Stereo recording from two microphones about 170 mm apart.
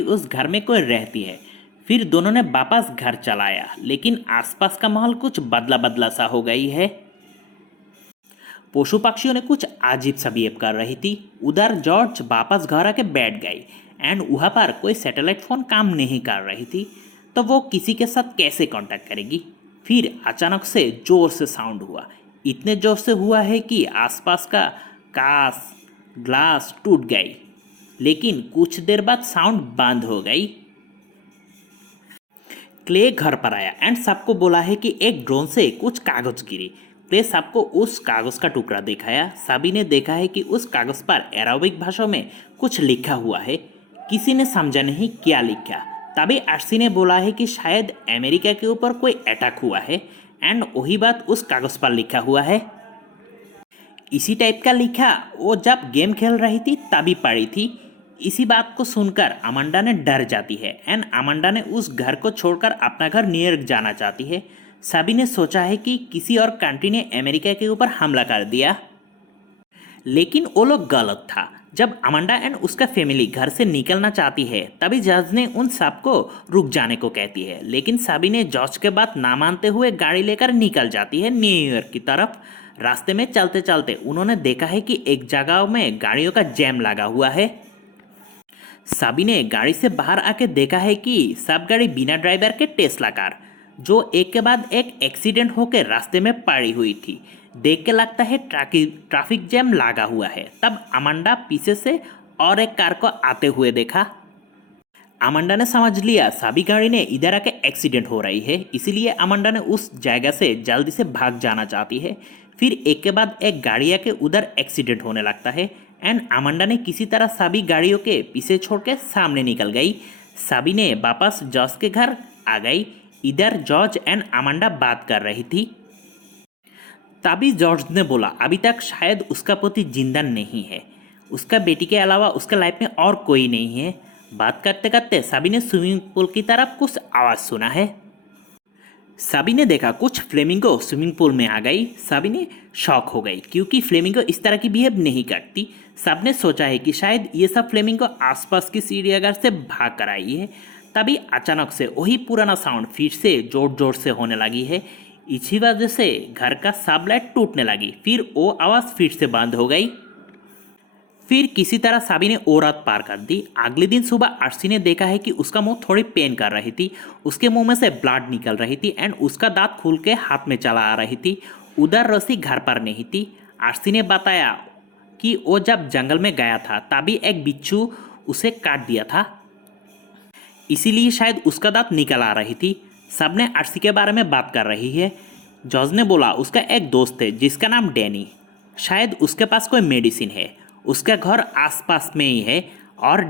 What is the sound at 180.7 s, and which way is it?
A man's voice, 60° left (ahead or behind).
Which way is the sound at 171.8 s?
60° left (ahead or behind).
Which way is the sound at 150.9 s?
65° left (ahead or behind).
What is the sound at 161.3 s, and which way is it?
Speech, 65° left (ahead or behind).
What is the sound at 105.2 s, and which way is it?
A woman's voice, 50° left (ahead or behind).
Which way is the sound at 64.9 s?
50° left (ahead or behind).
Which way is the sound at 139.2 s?
65° left (ahead or behind).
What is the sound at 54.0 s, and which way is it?
A woman's voice, 50° left (ahead or behind).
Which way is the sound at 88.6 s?
60° left (ahead or behind).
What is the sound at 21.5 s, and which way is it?
Speech, 50° left (ahead or behind).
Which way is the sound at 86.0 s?
55° left (ahead or behind).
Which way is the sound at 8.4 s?
50° left (ahead or behind).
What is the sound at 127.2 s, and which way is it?
Speech, 55° left (ahead or behind).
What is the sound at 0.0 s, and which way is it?
Speech, 40° left (ahead or behind).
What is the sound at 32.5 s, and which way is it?
Speech, 50° left (ahead or behind).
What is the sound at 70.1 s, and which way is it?
Speech, 60° left (ahead or behind).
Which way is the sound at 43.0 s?
45° left (ahead or behind).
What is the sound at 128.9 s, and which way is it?
Speech, 55° left (ahead or behind).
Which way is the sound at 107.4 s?
55° left (ahead or behind).